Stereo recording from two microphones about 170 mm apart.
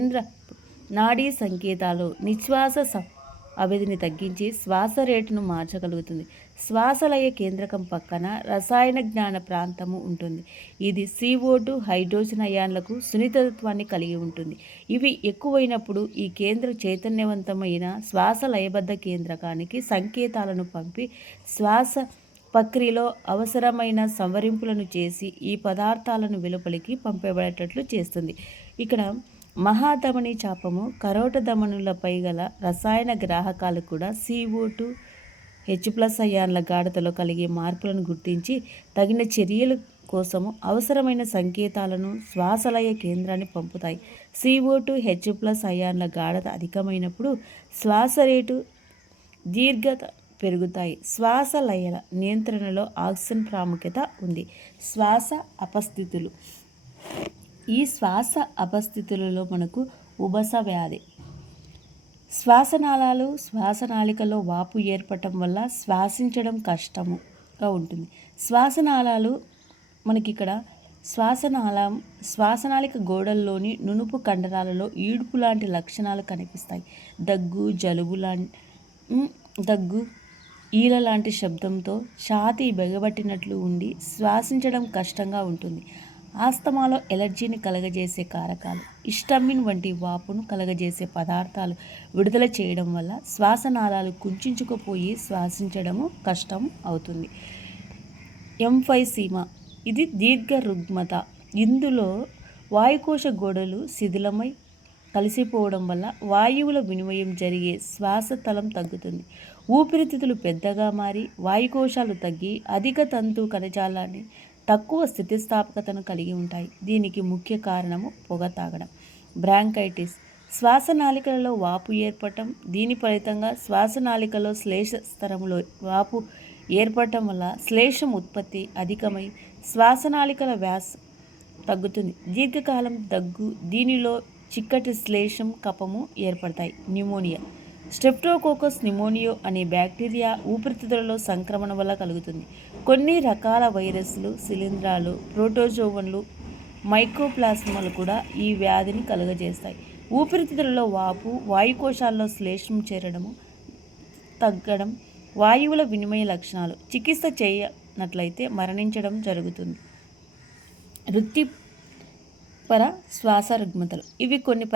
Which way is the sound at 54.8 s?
30° right (ahead or behind).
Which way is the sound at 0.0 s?
10° right (ahead or behind).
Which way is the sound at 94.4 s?
15° right (ahead or behind).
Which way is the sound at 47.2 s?
15° right (ahead or behind).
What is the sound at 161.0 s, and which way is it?
A woman's voice, 20° right (ahead or behind).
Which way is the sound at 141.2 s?
15° right (ahead or behind).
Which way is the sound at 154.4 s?
15° right (ahead or behind).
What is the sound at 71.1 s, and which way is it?
A woman's voice, 20° right (ahead or behind).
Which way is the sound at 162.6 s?
20° right (ahead or behind).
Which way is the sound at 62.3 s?
20° right (ahead or behind).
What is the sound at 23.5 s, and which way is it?
A woman's voice, 15° right (ahead or behind).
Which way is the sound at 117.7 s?
15° right (ahead or behind).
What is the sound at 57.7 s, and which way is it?
A woman's voice, 20° right (ahead or behind).